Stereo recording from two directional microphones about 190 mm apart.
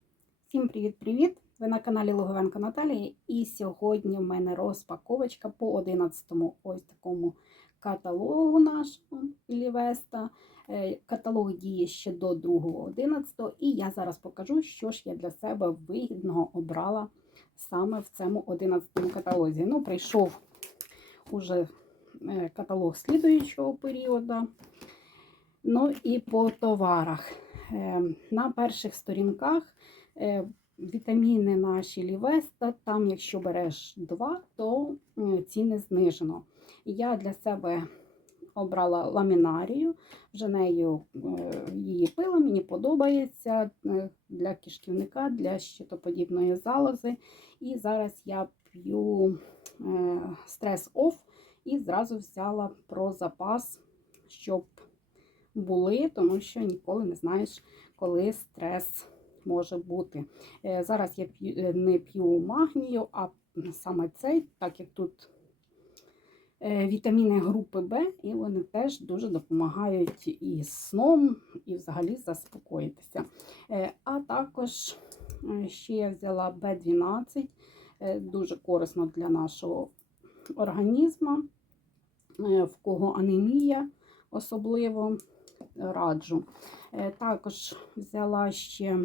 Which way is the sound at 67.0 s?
25° left (ahead or behind).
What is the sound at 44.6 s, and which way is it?
Speech, 25° left (ahead or behind).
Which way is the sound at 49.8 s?
25° left (ahead or behind).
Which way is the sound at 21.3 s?
25° left (ahead or behind).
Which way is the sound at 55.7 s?
25° left (ahead or behind).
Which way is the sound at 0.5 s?
30° left (ahead or behind).